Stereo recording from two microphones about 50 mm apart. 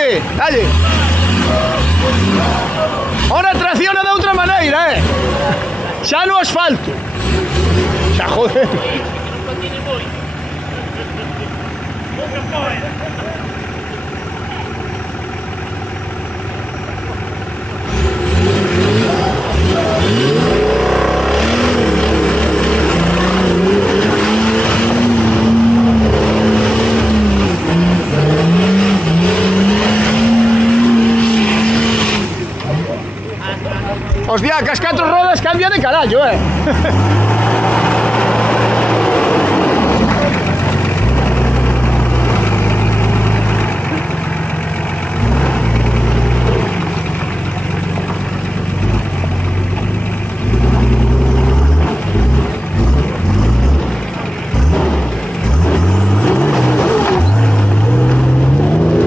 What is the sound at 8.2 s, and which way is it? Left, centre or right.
Speech, centre.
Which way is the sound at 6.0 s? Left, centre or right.
Centre.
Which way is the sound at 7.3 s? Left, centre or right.
Centre.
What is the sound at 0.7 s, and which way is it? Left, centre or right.
Music, left.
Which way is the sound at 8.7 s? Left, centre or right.
Centre.